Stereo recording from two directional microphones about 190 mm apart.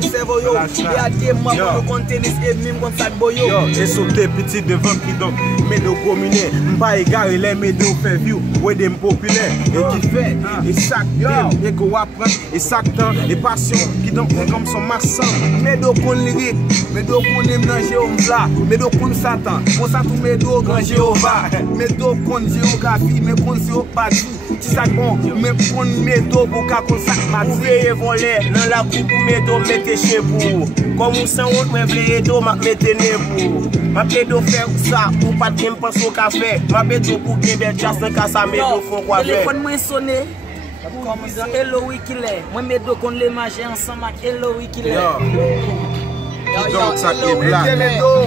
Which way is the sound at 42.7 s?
Centre (ahead or behind).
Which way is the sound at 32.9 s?
45° left (ahead or behind).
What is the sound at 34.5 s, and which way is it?
Music, 10° left (ahead or behind).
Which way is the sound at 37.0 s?
50° left (ahead or behind).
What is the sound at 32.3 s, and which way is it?
Music, 10° left (ahead or behind).